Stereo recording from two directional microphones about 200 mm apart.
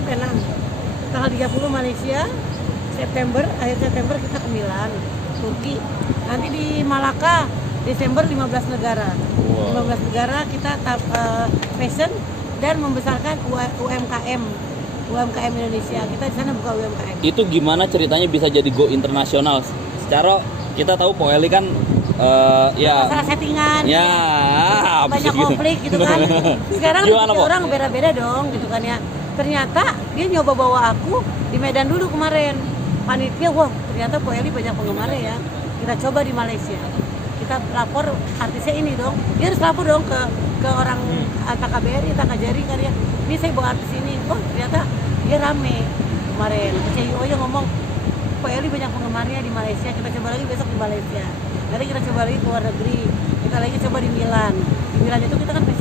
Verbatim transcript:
Penang. Tanggal tiga puluh Malaysia, September, akhir September kita ke Milan, Turki. Nanti di Malaka, Desember lima belas negara. Wow. lima belas negara kita tap, uh, fashion dan membesarkan U M K M. U M K M Indonesia. Kita di sana buka U M K M. Itu gimana ceritanya bisa jadi go internasional? Secara kita tahu Po Eli kan uh, ya masalah settingan. Ya, banyak gitu. Konflik gitu kan. Sekarang orang beda-beda dong gitu kan ya. Ternyata dia nyoba bawa aku di Medan dulu kemarin. Panitia, wah ternyata Po Eli banyak penggemarnya ya. Kita coba di Malaysia. Kita lapor artisnya ini dong. Dia harus lapor dong ke ke orang T K B R I, T K J R I kan ya. Ini saya bawa artis ini. Oh ternyata dia rame kemarin. C E O nya ngomong Po Eli banyak penggemarnya di Malaysia. Kita coba lagi besok di Malaysia. Nanti kita coba lagi ke luar negeri. Kita lagi coba di Milan. Di Milan itu kita kan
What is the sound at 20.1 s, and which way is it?
Speech, 45° right (ahead or behind).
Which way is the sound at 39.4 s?
Centre (ahead or behind).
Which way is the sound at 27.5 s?
Centre (ahead or behind).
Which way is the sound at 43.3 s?
Centre (ahead or behind).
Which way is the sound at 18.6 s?
30° right (ahead or behind).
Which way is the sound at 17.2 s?
25° right (ahead or behind).